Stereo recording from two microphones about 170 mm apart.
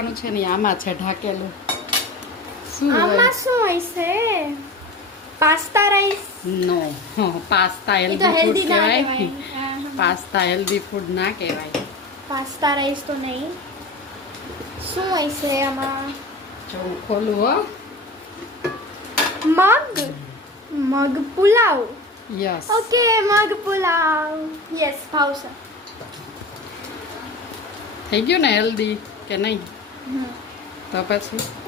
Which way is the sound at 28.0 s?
90° left.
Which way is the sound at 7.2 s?
80° left.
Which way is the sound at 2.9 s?
20° right (ahead or behind).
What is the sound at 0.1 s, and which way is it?
A woman's voice, 60° left (ahead or behind).